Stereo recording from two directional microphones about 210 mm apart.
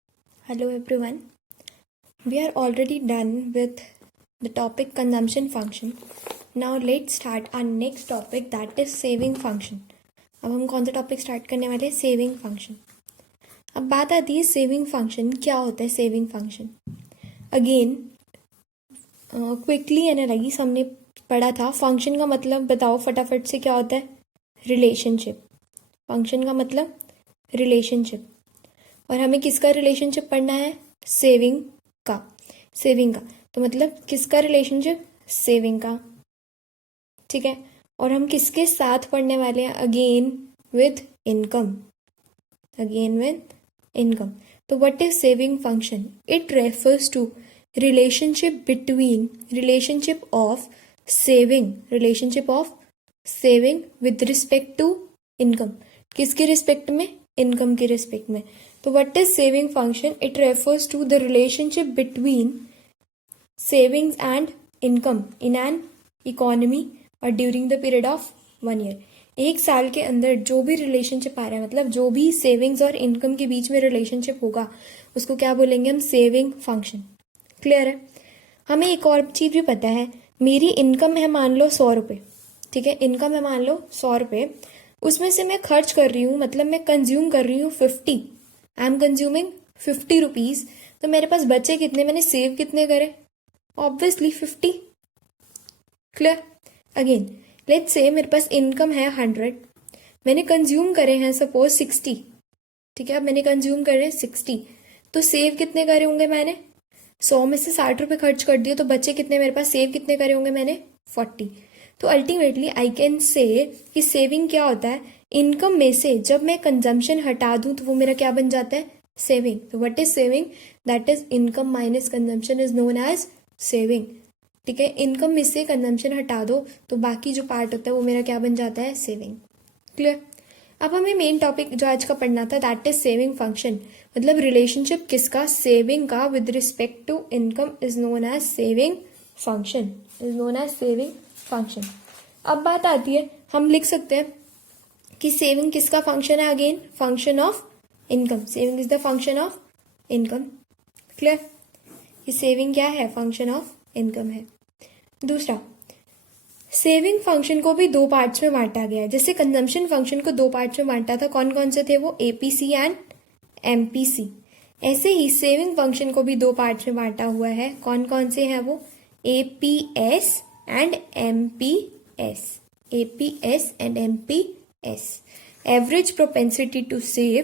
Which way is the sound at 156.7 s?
40° right (ahead or behind).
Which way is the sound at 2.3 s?
35° right (ahead or behind).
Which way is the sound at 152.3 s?
40° right (ahead or behind).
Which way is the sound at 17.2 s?
40° right (ahead or behind).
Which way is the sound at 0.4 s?
35° right (ahead or behind).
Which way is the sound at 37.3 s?
35° right (ahead or behind).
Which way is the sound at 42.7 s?
35° right (ahead or behind).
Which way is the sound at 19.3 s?
35° right (ahead or behind).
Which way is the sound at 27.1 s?
35° right (ahead or behind).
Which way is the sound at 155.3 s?
35° right (ahead or behind).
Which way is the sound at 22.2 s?
35° right (ahead or behind).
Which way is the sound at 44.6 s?
35° right (ahead or behind).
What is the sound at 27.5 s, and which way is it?
A woman's voice, 35° right (ahead or behind).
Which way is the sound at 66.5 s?
35° right (ahead or behind).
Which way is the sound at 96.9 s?
40° right (ahead or behind).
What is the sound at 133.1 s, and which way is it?
A woman's voice, 40° right (ahead or behind).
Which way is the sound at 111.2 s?
40° right (ahead or behind).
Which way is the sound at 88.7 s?
40° right (ahead or behind).